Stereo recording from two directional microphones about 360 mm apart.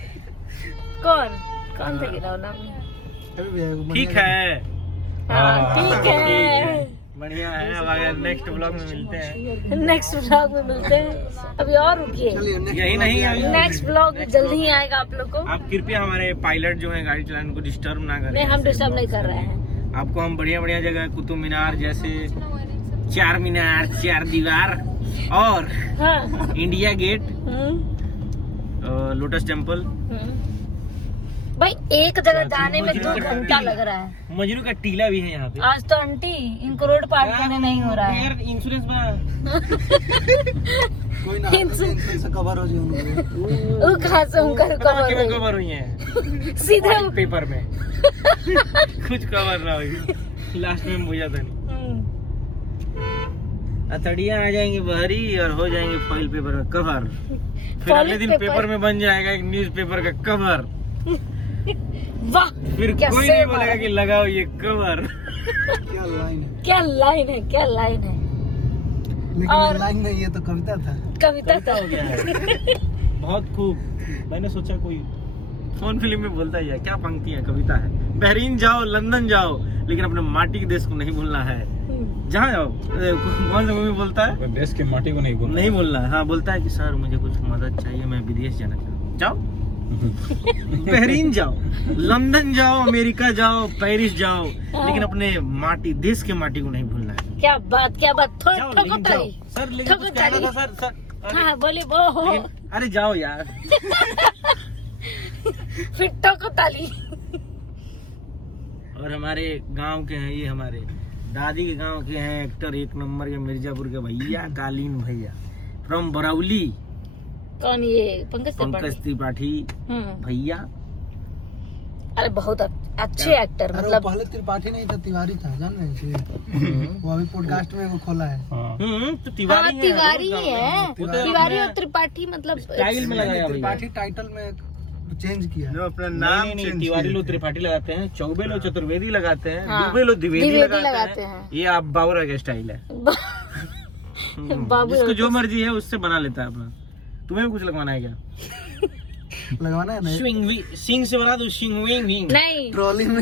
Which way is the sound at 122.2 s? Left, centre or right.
Centre.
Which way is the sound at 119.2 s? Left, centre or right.
Centre.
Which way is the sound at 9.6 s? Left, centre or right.
Centre.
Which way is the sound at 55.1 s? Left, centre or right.
Right.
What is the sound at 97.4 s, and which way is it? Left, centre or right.
Speech, centre.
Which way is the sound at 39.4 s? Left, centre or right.
Centre.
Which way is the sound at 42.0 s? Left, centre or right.
Centre.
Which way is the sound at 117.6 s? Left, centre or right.
Left.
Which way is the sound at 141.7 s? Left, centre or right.
Centre.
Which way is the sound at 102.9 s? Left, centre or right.
Centre.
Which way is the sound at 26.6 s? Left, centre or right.
Centre.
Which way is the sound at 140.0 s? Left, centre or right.
Centre.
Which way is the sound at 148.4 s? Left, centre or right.
Left.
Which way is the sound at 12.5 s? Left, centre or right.
Centre.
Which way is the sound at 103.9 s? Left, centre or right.
Centre.